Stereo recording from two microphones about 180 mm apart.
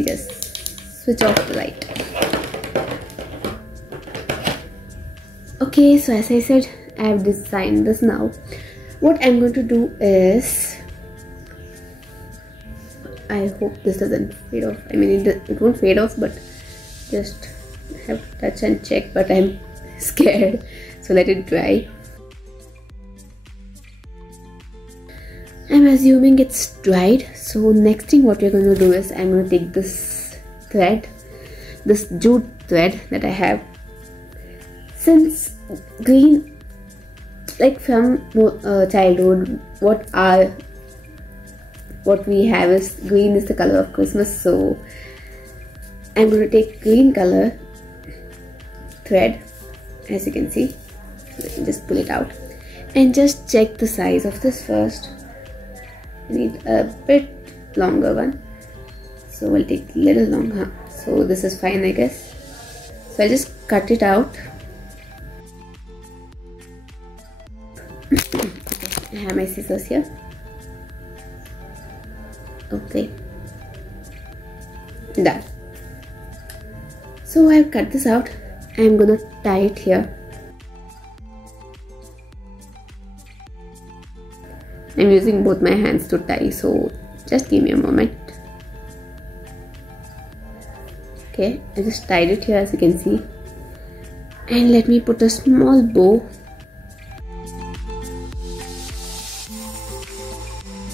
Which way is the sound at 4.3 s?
45° right (ahead or behind).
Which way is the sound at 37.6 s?
Centre (ahead or behind).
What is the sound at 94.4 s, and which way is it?
Speech, centre (ahead or behind).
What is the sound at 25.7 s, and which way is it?
A woman's voice, centre (ahead or behind).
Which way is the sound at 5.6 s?
Centre (ahead or behind).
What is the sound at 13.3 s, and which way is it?
Music, centre (ahead or behind).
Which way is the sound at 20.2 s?
Centre (ahead or behind).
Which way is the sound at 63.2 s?
Centre (ahead or behind).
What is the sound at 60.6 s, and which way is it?
A woman's voice, centre (ahead or behind).